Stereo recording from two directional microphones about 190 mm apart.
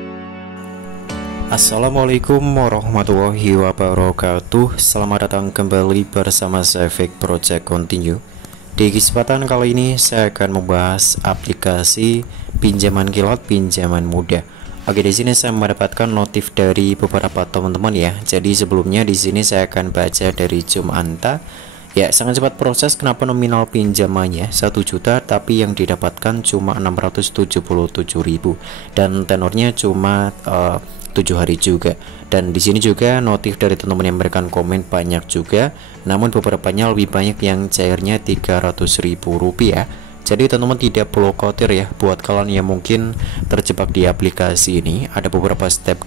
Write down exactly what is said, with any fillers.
Assalamualaikum warahmatullahi wabarakatuh. Selamat datang kembali bersama saya Fake Project Continue. Di kesempatan kali ini saya akan membahas aplikasi pinjaman kilat pinjaman mudah. Oke, di sini saya mendapatkan notif dari beberapa teman-teman ya. Jadi sebelumnya di sini saya akan baca dari Jumanta. Ya, sangat cepat proses. Kenapa nominal pinjamannya satu juta tapi yang didapatkan cuma enam ratus tujuh puluh tujuh ribu dan tenornya cuma uh, tujuh hari juga. Dan di sini juga notif dari teman-teman yang memberikan komen banyak juga, namun beberapanya lebih banyak yang cairnya tiga ratus ribu rupiah. Jadi teman-teman tidak perlu khawatir ya buat kalian yang mungkin terjebak di aplikasi ini. Ada beberapa step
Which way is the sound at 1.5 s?
45° right (ahead or behind).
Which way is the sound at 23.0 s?
45° right (ahead or behind).